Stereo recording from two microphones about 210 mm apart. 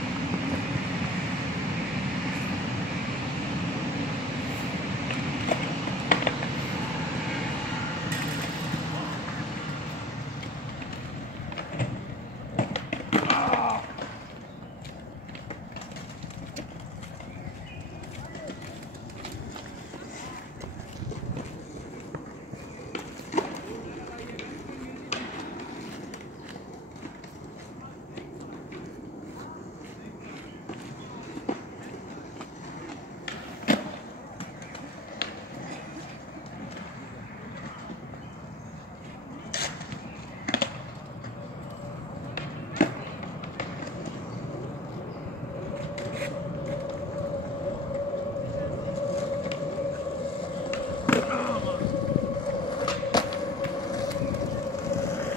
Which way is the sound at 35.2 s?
50° left (ahead or behind).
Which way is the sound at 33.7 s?
40° left (ahead or behind).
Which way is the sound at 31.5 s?
35° left (ahead or behind).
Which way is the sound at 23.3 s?
35° left (ahead or behind).